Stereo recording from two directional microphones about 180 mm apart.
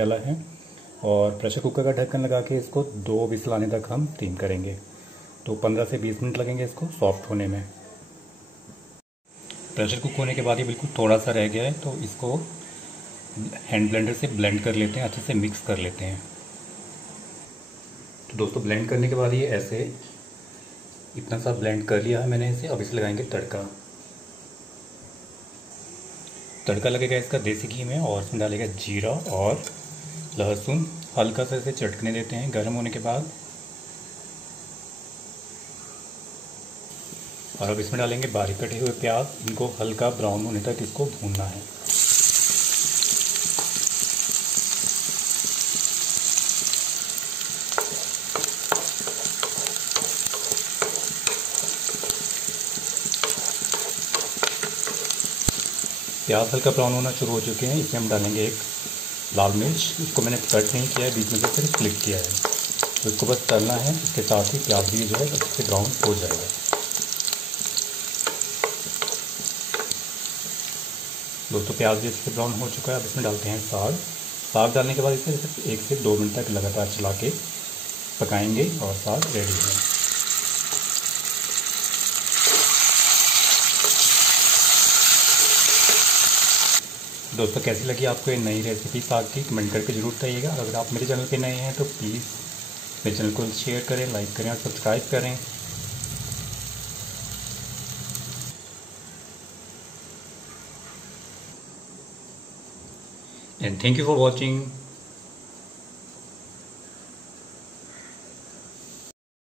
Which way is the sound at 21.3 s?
Centre (ahead or behind).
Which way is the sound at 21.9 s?
Centre (ahead or behind).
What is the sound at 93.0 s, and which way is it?
Speech, 5° right (ahead or behind).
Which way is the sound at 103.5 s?
Centre (ahead or behind).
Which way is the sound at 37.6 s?
Centre (ahead or behind).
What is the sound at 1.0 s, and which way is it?
Speech, 30° right (ahead or behind).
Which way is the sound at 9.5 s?
5° left (ahead or behind).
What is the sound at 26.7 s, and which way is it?
Speech, centre (ahead or behind).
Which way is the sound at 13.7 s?
Centre (ahead or behind).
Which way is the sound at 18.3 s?
Centre (ahead or behind).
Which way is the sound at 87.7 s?
Centre (ahead or behind).